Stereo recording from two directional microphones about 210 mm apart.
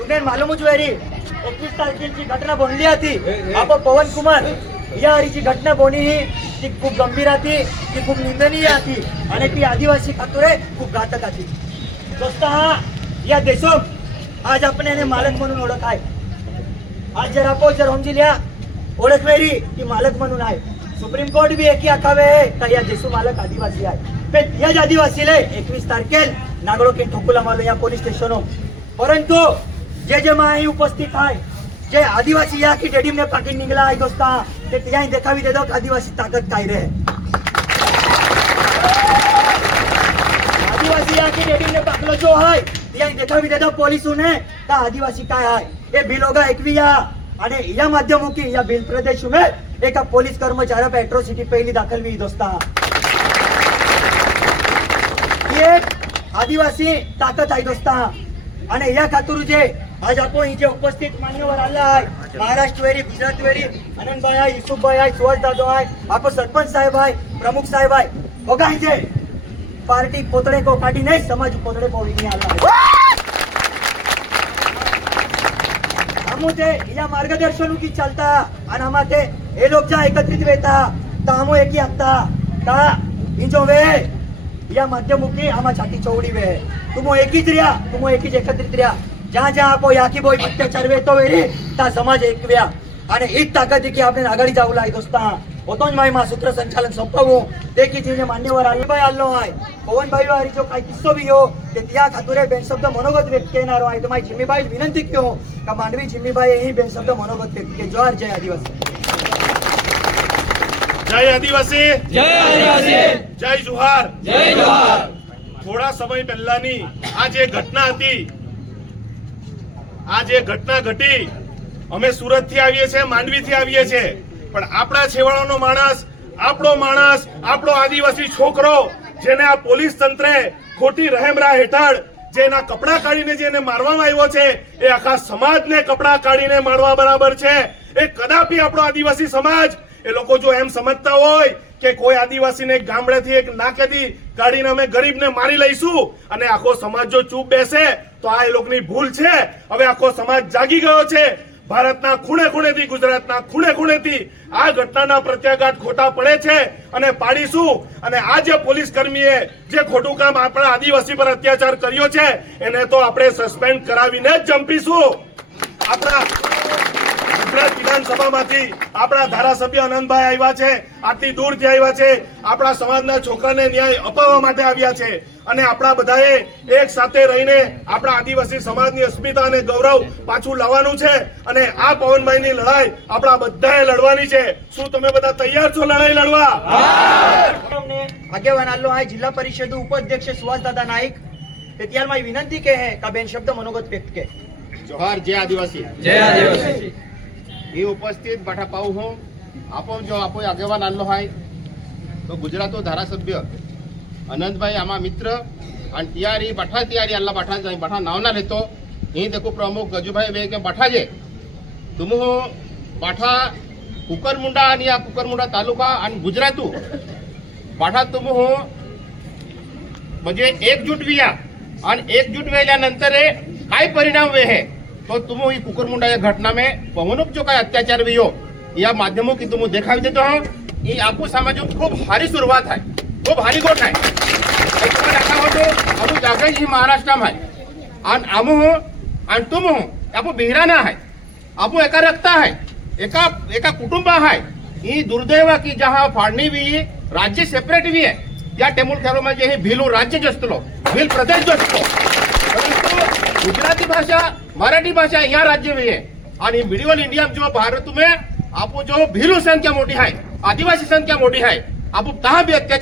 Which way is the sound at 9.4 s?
10° right (ahead or behind).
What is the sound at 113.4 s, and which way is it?
Speech, 5° right (ahead or behind).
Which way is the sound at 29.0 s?
10° right (ahead or behind).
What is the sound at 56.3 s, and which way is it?
Speech, 15° right (ahead or behind).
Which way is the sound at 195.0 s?
25° left (ahead or behind).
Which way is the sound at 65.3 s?
15° right (ahead or behind).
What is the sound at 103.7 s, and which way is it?
A man's voice, 10° right (ahead or behind).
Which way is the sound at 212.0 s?
Centre (ahead or behind).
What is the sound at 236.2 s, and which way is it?
A man's voice, 5° left (ahead or behind).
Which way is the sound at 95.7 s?
10° right (ahead or behind).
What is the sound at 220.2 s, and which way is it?
A man's voice, centre (ahead or behind).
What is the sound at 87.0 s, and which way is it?
A man's voice, 15° right (ahead or behind).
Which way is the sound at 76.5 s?
10° right (ahead or behind).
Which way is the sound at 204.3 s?
Centre (ahead or behind).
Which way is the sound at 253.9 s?
5° left (ahead or behind).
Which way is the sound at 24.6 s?
10° right (ahead or behind).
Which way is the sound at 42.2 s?
20° right (ahead or behind).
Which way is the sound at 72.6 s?
15° right (ahead or behind).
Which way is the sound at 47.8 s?
15° right (ahead or behind).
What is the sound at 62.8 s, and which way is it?
Speech, 60° left (ahead or behind).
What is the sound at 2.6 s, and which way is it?
A man's voice, 5° right (ahead or behind).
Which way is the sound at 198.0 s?
15° left (ahead or behind).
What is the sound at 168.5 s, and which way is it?
A man's voice, 15° right (ahead or behind).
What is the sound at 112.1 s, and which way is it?
Speech, 30° right (ahead or behind).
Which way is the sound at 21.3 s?
10° right (ahead or behind).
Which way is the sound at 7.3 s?
5° right (ahead or behind).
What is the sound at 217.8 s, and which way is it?
A man's voice, centre (ahead or behind).